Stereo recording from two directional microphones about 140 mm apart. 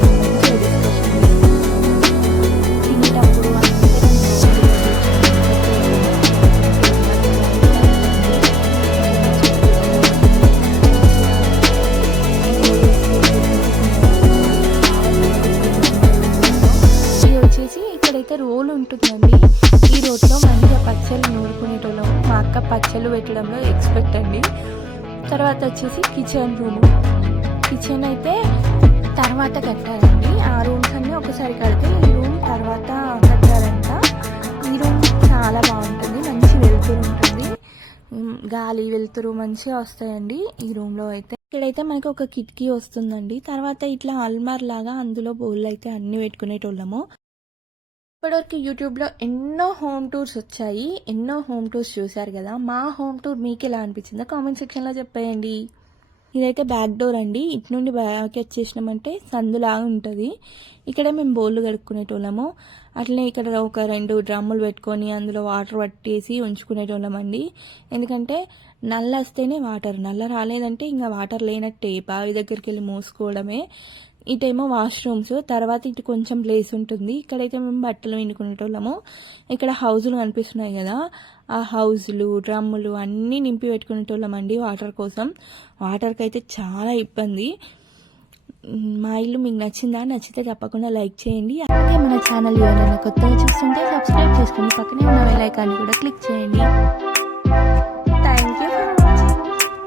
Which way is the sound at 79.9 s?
40° right (ahead or behind).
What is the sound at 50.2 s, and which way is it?
A woman's voice, 30° right (ahead or behind).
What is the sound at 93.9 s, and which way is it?
Speech, 25° right (ahead or behind).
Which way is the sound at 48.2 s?
35° right (ahead or behind).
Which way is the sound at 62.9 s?
40° right (ahead or behind).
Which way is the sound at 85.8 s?
50° right (ahead or behind).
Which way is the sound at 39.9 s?
30° right (ahead or behind).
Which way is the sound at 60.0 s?
35° right (ahead or behind).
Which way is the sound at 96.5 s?
Centre (ahead or behind).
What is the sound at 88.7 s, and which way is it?
A woman's voice, 35° right (ahead or behind).